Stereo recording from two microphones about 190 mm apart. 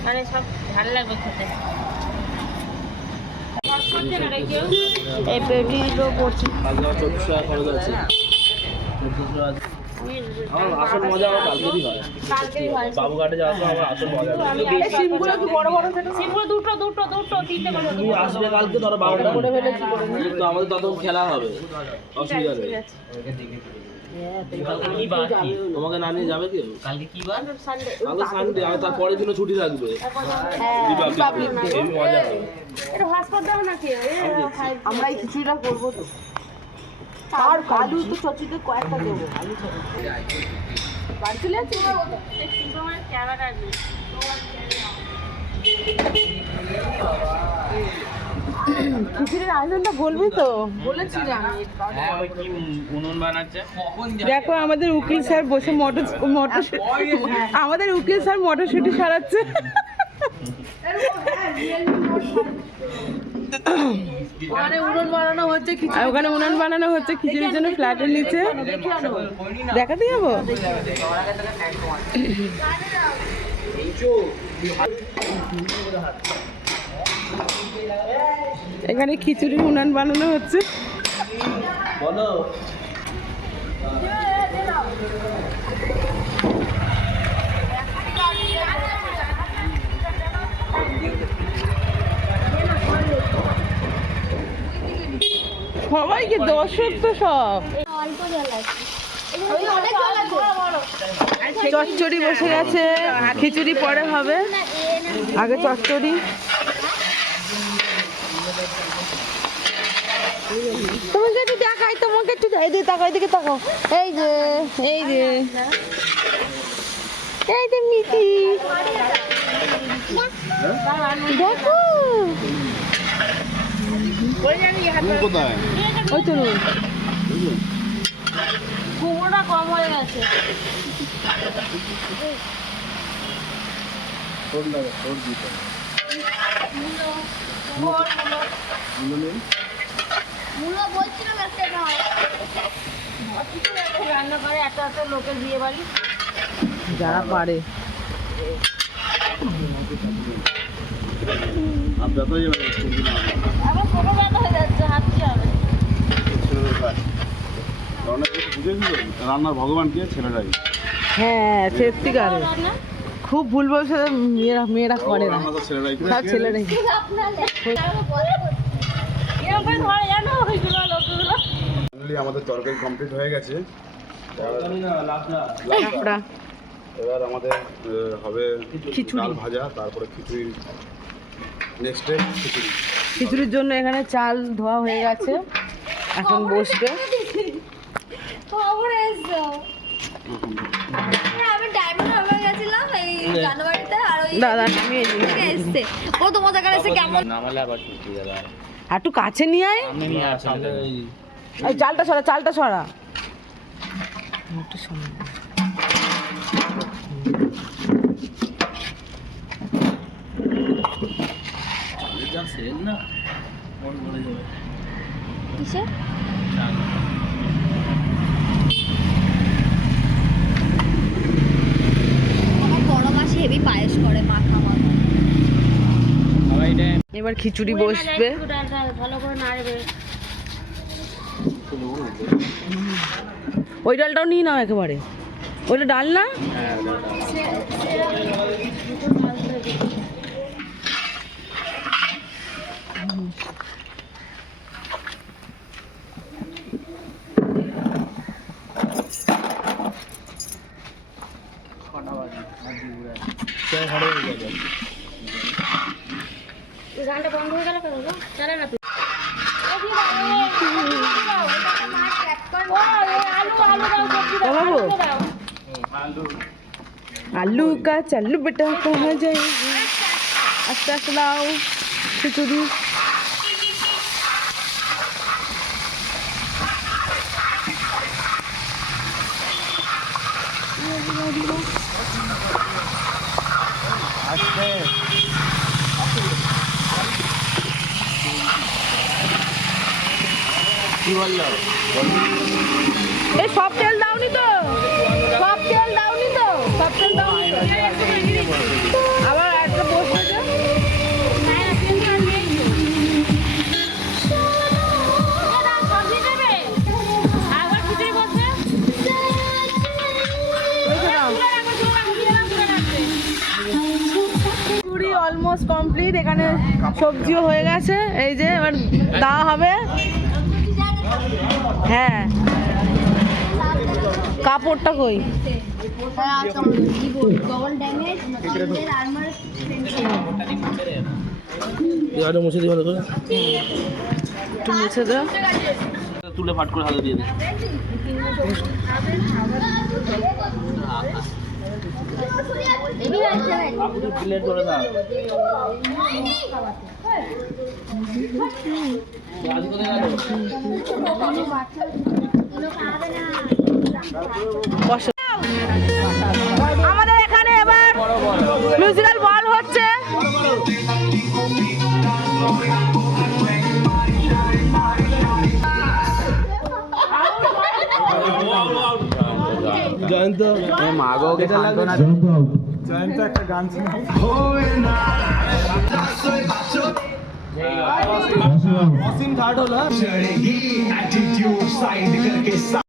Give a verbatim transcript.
মানে সব ভালো লাগবে খেতে। এই পেটিরও পড়ছি চব্বিশ টাকা খরচ আছে। আসল মজা আমার কালকেরই হয়, বাবুঘাটে যাওয়ার সময় আমার আসল মজা। সিমগুলো কি বড় বড় সেটা? সিমগুলো দুটো দুটো দুটো তিনটে করে তুমি আসবে কালকে, ধরো বারোটা করে ফেলেছি তো আমাদের তত খেলা হবে, অসুবিধা নেই। তোমাকে না নিয়ে যাবে কেউ? কালকে কি বার? সানডে। কালকে সানডে, আর তারপরের দিনও ছুটি থাকবে। মজা হবে। এটা ভাস্কর দাও নাকি? আমরা এই খিচুড়িটা করবো তো। আর আলু তো চচ্চিতে কয়েকটা দেবো, আলু চচ্চি বাড়ি চলে যাচ্ছে। ক্যামেরা নেই খিচুড়ির আয়োজনটা বলবি তো? বলেছিলাম। উনুন বানাচ্ছে। দেখো আমাদের উকিল স্যার বসে মটর মটর আমাদের উকিল স্যার মটরশুঁটি সারাচ্ছে। ওখানে উনুন বানানো হচ্ছে খিচুড়ি, ওখানে উনুন বানানো হচ্ছে খিচুড়ির জন্য ফ্ল্যাটের নিচে। দেখাতে যাবো? এখানে খিচুড়ির উনান বানানো হচ্ছে। বলো সবাইকে দর্শক তো সব চচ্চড়ি বসে গেছে, খিচুড়ি পরে হবে, আগে চচ্চড়ি। তোমাকে একটু দেখাই, তোমাকে একটু এদিকে তাকাও, এদিকে তাকাও। এই যে এই যে এই যে মিঠি, দেখো ওই তো কুমড়োটা কম হয়ে গেছে। রান্না করে এত এত লোকের বিয়ে বাড়ি, যারা পারে। আমার কোনো ব্যথা হয়ে যাচ্ছে, হাত কি হবে? রান্নার ভগবান কে? ছেলেরাই। হ্যাঁ সত্যিকারে খুব ভুল বলছে, মেয়েরা মেয়েরা করে না, সব ছেলেরাই। আমাদের তরকারি কমপ্লিট হয়ে গেছে, এবার আমাদের হবে ডাল ভাজা, তারপরে খিচুড়ি। নেক্সট ডে খিচুড়ি। খিচুড়ির জন্য এখানে চাল ধোয়া হয়ে গেছে, এখন বসবে। একটু কাছে নিয়ে আয়, চালটা সরা, চালটা সরা। একটু সময় না মন ভরে যাবে কিসে বড় মাসি হেভি পায়েস করে মাখা মাখা। এবার খিচুড়ি বসবে, ভালো করে নাড়বে। ওই ডালটাও নিয়ে নাও একেবারে, ওইটা ডাল না গানটা বন্ধ হয়ে গেল কেন? চলে না आलू का चालू बेटा कहाँ जाए। आस्ते आस्ते लाओ खिचुड़ी। ए सब तेल दाओनी तो सब तेल दाओनी तो सब तेल दाओनी আবার একটা বসে যা না আপনি আর নেই এরা সবজি দেবে আবার খিচুড়ি বসে খিচুড়ি অলমোস্ট কমপ্লিট। এখানে সবজিও হয়ে গেছে, এই যে এবার দেওয়া হবে। হ্যাঁ কাপড়টা কই? তুলে ফাট করে হাতে দিয়ে দে। প্লেট ধরে দাও। আমাদের এখানে এবার মিউজিক্যাল বল হচ্ছে। জয়ন্ত মাগো একটা গান অসীম থার্ড হলো।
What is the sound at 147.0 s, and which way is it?
Speech, 20° left (ahead or behind).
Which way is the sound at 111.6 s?
50° left (ahead or behind).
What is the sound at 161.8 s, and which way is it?
Speech, centre (ahead or behind).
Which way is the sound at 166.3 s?
15° left (ahead or behind).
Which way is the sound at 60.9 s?
Centre (ahead or behind).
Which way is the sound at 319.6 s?
10° right (ahead or behind).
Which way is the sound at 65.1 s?
20° left (ahead or behind).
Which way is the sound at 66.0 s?
5° left (ahead or behind).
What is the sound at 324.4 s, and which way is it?
Speech, 20° left (ahead or behind).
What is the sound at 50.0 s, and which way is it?
A man's voice, 5° left (ahead or behind).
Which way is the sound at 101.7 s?
Centre (ahead or behind).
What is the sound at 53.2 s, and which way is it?
A man's voice, centre (ahead or behind).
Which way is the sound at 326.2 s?
15° right (ahead or behind).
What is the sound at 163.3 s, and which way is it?
Speech, centre (ahead or behind).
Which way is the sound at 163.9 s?
20° left (ahead or behind).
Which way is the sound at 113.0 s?
Centre (ahead or behind).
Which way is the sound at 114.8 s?
25° left (ahead or behind).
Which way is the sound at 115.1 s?
40° left (ahead or behind).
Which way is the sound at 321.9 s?
Centre (ahead or behind).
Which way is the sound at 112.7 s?
10° left (ahead or behind).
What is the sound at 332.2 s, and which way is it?
A man's voice, 20° right (ahead or behind).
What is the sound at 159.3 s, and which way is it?
Speech, 25° left (ahead or behind).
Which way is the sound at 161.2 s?
10° left (ahead or behind).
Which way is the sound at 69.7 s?
15° left (ahead or behind).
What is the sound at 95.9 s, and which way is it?
A child's voice, 10° left (ahead or behind).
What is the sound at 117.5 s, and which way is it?
A child's voice, 15° left (ahead or behind).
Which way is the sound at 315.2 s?
20° left (ahead or behind).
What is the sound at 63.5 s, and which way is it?
A man's voice, 5° left (ahead or behind).